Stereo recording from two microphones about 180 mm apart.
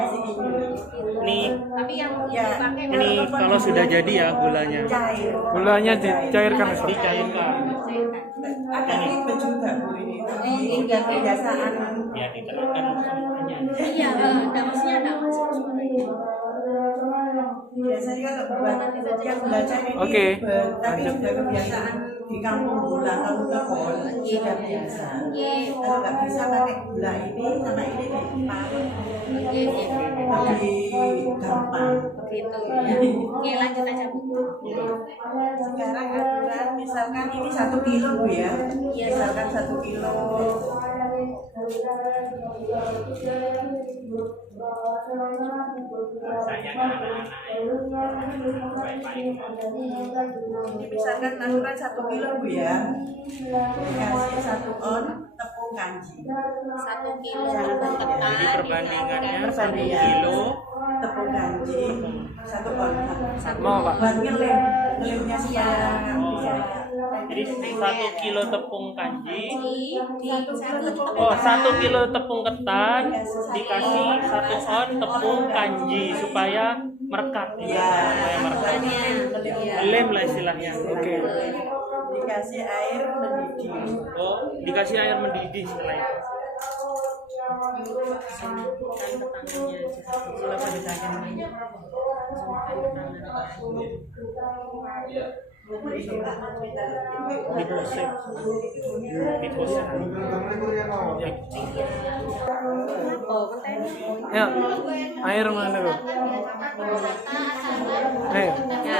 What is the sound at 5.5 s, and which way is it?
A man's voice, 5° left (ahead or behind).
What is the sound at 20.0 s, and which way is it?
A man's voice, centre (ahead or behind).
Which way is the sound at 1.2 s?
45° right (ahead or behind).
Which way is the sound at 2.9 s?
55° right (ahead or behind).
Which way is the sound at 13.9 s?
70° left (ahead or behind).